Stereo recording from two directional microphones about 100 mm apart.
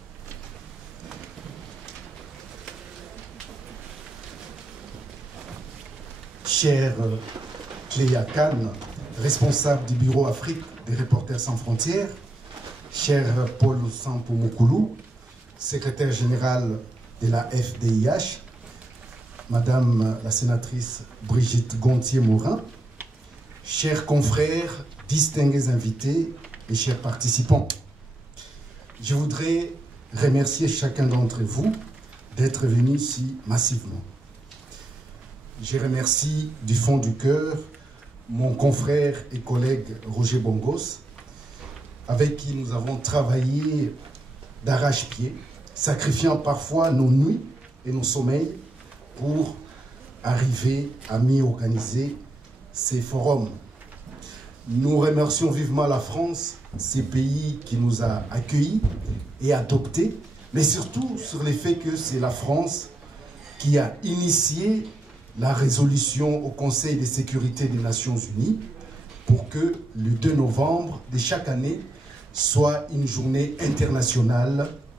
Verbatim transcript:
Chère Cléa Kane, responsable du bureau Afrique des Reporters sans frontières, cher Paul Sampomokoulou, secrétaire général de la F D I H, Madame la sénatrice Brigitte Gontier-Morin, chers confrères, distingués invités et chers participants, je voudrais remercier chacun d'entre vous d'être venus si massivement. Je remercie du fond du cœur mon confrère et collègue Roger Bongos, avec qui nous avons travaillé d'arrache-pied, sacrifiant parfois nos nuits et nos sommeils pour arriver à mieux organiser ces forums. Nous remercions vivement la France, ces pays qui nous a accueillis et adoptés, mais surtout sur le fait que c'est la France qui a initié la résolution au Conseil de sécurité des Nations Unies pour que le deux novembre de chaque année soit une journée internationale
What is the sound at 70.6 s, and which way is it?
A man's voice, 45° right (ahead or behind).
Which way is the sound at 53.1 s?
45° right (ahead or behind).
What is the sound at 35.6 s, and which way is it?
Speech, 45° right (ahead or behind).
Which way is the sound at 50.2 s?
45° right (ahead or behind).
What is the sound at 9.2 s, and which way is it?
Speech, 45° right (ahead or behind).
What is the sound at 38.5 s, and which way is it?
Speech, 45° right (ahead or behind).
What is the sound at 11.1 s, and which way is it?
Speech, 45° right (ahead or behind).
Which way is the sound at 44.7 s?
45° right (ahead or behind).